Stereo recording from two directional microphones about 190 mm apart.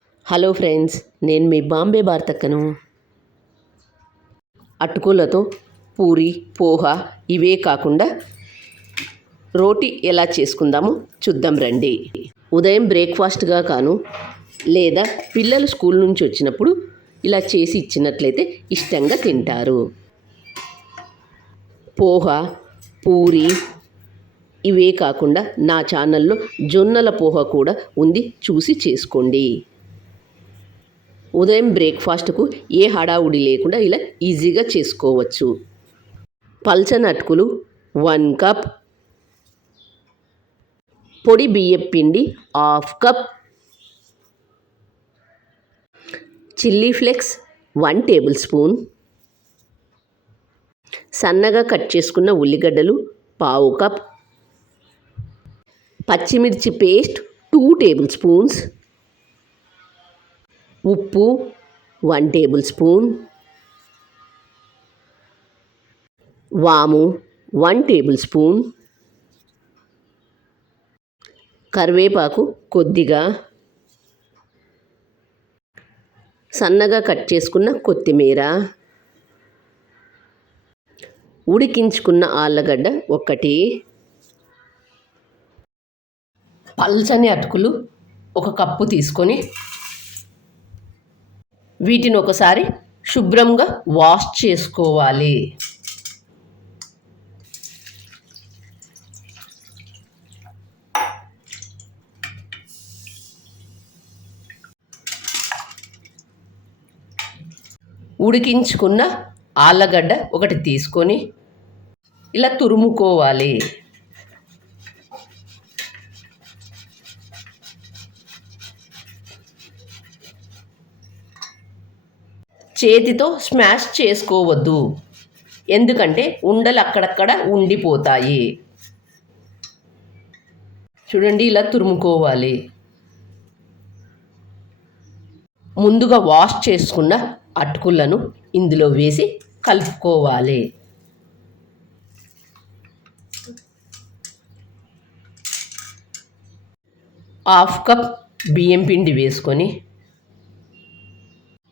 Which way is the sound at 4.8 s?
20° right (ahead or behind).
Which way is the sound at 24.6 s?
25° right (ahead or behind).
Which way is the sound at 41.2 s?
20° right (ahead or behind).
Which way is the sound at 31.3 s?
25° right (ahead or behind).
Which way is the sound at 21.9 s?
25° right (ahead or behind).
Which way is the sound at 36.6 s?
20° right (ahead or behind).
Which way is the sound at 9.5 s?
25° right (ahead or behind).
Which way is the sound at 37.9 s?
25° right (ahead or behind).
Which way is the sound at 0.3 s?
25° right (ahead or behind).